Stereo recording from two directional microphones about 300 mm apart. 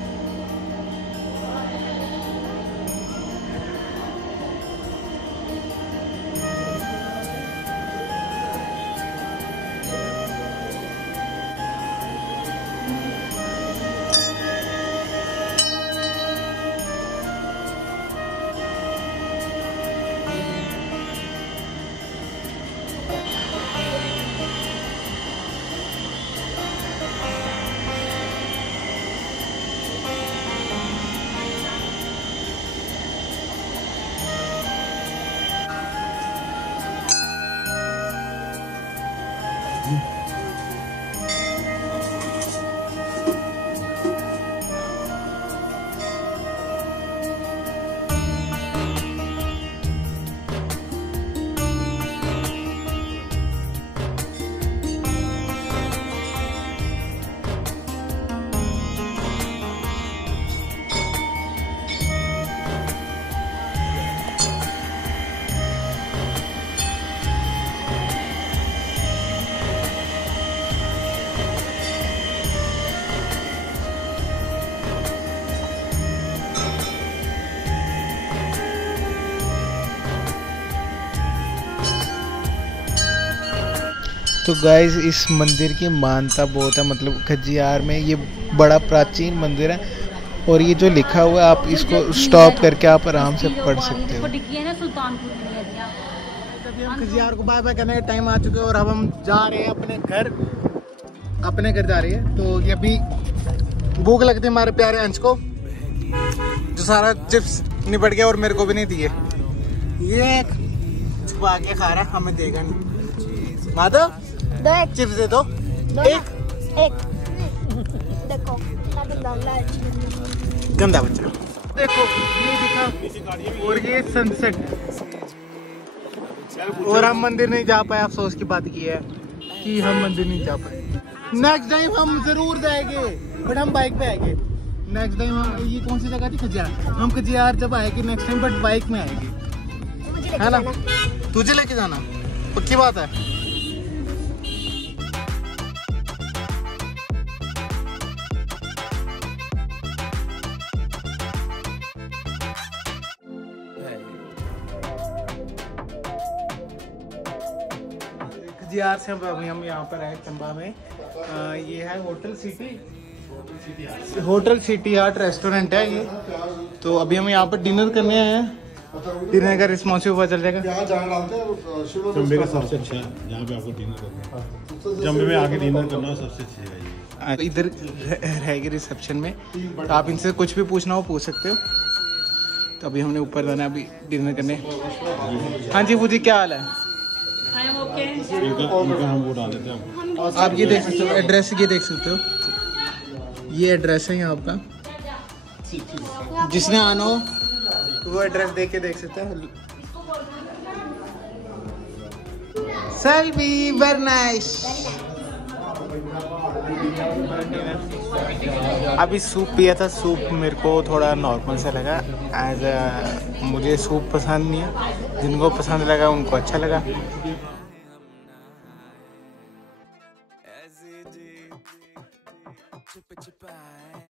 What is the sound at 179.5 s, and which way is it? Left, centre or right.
A woman's voice, centre.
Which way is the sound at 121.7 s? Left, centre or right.
Centre.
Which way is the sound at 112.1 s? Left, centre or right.
Centre.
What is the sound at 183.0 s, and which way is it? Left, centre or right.
A woman's voice, centre.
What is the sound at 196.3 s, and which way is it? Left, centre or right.
A woman's voice, centre.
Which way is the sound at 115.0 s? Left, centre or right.
Centre.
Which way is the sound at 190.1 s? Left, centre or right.
Centre.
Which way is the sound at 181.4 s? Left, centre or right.
Centre.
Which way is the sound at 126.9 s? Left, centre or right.
Centre.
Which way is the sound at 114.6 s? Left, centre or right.
Centre.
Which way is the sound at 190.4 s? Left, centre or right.
Centre.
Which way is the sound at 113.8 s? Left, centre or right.
Centre.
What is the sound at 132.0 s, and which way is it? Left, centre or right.
Speech, right.